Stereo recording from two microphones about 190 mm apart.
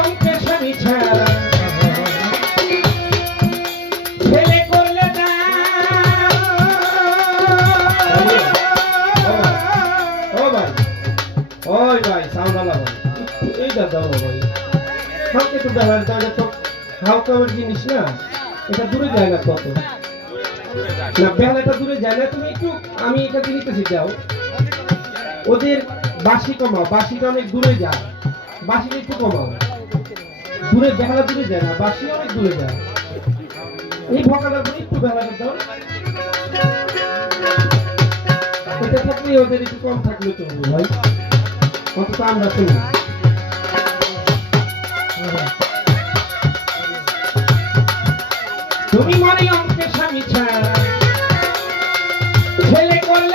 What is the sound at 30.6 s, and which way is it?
Speech, 25° left (ahead or behind).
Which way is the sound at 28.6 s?
25° left (ahead or behind).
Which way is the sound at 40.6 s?
20° left (ahead or behind).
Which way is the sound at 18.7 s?
25° left (ahead or behind).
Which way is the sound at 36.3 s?
20° left (ahead or behind).